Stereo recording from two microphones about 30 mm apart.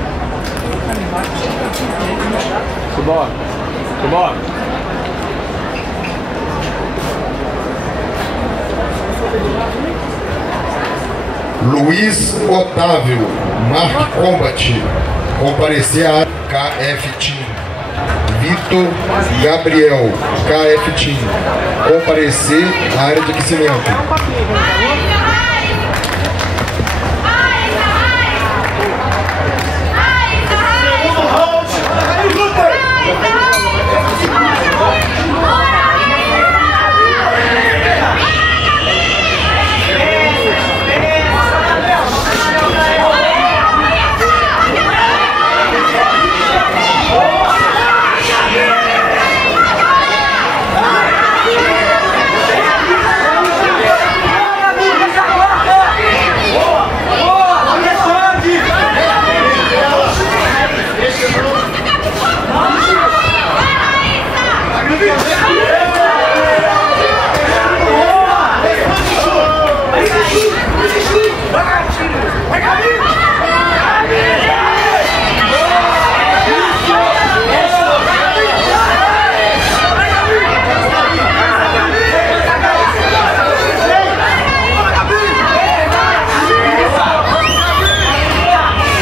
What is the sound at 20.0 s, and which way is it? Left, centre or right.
A man's voice, centre.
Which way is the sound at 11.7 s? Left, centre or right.
Centre.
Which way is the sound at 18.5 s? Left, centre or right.
Centre.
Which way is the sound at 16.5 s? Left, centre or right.
Centre.